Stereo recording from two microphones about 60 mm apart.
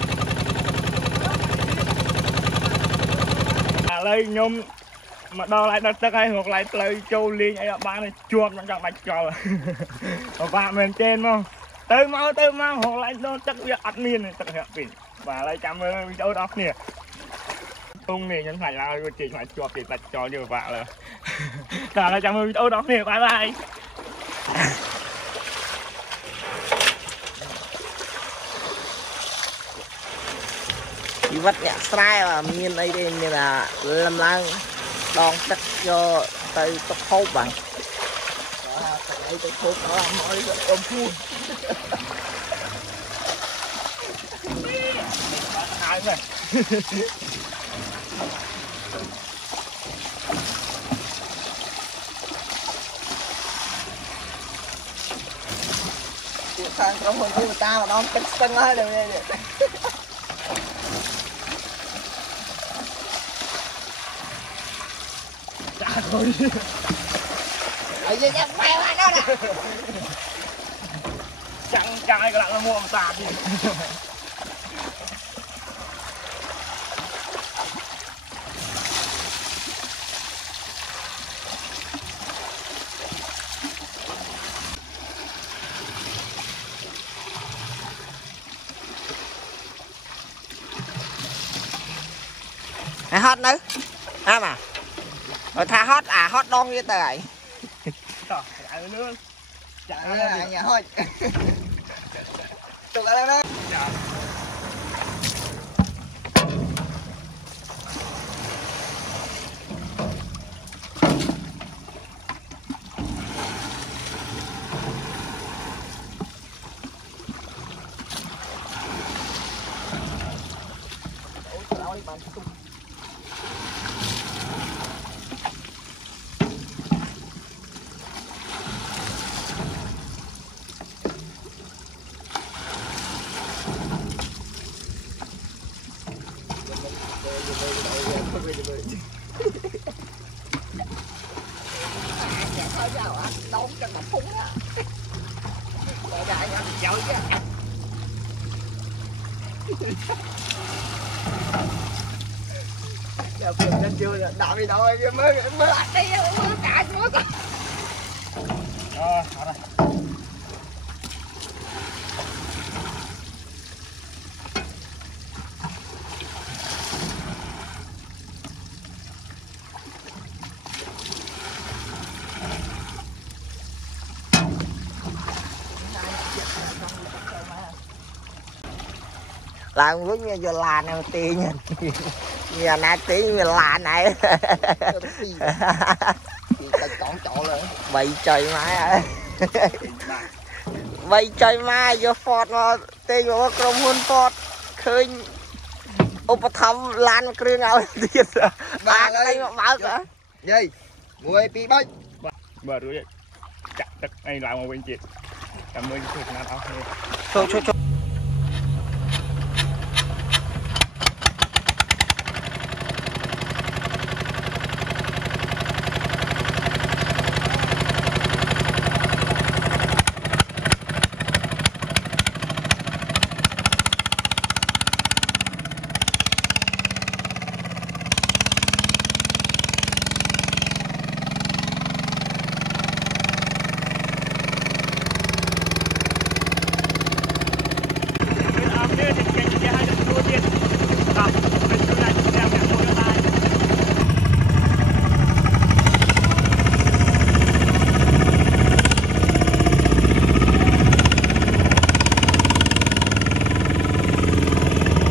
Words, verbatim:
Lấy nhôm mà đo lại đất tức hay hoặc lại lấy châu liên ấy bạn này chuột nó chẳng bạch cò và mình trên không tới mau tới mau hoặc lại nó chắc việc admin này tất cả và lại cảm ơn video đó nè tung này nhân phải là chỉ phải chuột thì bạch cò như vậy là cả là cảm ơn video đó nè, bye bye. Chỉ vật nhẹ sai mà miền đây đây như là làm lang đòn chắc cho tay tóc khâu bằng tay tóc khâu nó làm mọi người ôm phun hai này sang trong hồn của người ta mà nó cách sân hết rồi đây thôi ở dưới nhắc mày mà đó nè chẳng cài cái là mua một tạt đi hot nữa à mà rồi tha hot à hot đong với tời chạy nữa chạy nữa nhà thôi tụi cái đó đóng cho nó phúng á rồi đại nó chậu chứ giờ phim lên chưa rồi đợi đâu mới mới ăn đi mới cả mới rồi hết rồi làm lúc như giờ là nào tiền nhìn giờ nãy tí như là này bay trời mai bay trời mai vô Ford mà tiền vôក្រុមហ៊ុន Ford ឃើញឧបត្ថម្ភឡានគ្រឿងឲ្យទៀតបាទអីមកបើកហ៎យាយមួយពីរបីបាទរួចចាក់ទឹកអីឡើងមកវិញទៀតតែមើលធ្វើណាត់អស់នេះចូលចូល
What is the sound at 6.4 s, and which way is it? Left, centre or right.
Speech, centre.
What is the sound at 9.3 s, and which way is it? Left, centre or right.
Speech, centre.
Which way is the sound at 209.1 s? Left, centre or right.
Centre.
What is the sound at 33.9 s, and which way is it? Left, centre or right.
Speech, left.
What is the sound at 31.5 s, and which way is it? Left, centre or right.
Speech, left.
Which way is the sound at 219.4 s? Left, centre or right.
Left.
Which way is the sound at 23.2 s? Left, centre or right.
Centre.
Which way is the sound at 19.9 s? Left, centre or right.
Left.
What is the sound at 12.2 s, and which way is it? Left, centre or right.
A man's voice, left.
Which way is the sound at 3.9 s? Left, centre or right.
Centre.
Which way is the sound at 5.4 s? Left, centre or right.
Left.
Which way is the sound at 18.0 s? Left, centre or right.
Left.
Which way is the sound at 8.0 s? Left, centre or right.
Left.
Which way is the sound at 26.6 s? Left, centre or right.
Centre.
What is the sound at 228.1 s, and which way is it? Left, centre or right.
Music, left.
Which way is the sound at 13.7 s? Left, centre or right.
Left.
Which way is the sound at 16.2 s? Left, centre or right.
Left.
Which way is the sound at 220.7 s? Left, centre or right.
Left.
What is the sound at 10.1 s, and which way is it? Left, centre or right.
Speech, left.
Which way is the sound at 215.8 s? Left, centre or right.
Centre.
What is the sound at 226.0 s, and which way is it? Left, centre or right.
Music, left.